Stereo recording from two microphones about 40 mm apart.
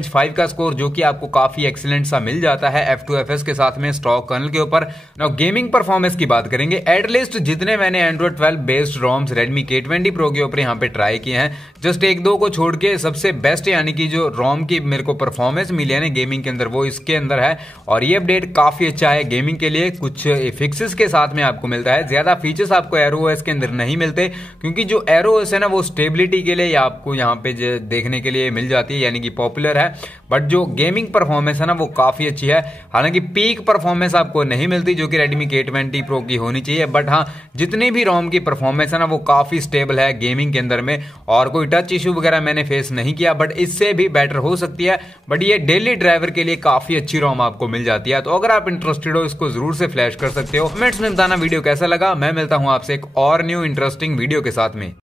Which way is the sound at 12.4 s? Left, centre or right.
Left.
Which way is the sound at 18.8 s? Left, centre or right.
Left.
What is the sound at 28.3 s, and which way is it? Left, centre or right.
A man's voice, left.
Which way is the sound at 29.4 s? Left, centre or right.
Left.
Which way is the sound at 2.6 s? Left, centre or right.
Centre.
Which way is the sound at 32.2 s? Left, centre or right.
Left.